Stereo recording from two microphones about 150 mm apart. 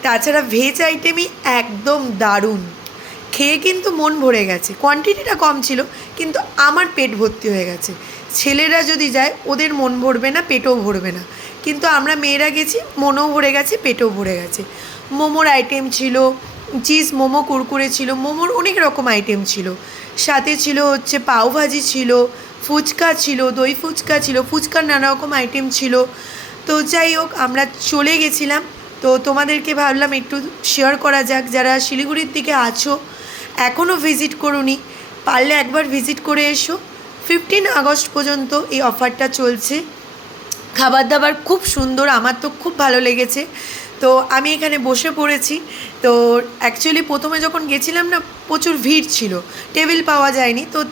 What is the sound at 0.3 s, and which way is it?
A woman's voice, centre (ahead or behind).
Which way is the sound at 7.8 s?
25° left (ahead or behind).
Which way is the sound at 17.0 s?
Centre (ahead or behind).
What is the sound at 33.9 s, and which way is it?
Speech, centre (ahead or behind).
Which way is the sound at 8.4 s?
Centre (ahead or behind).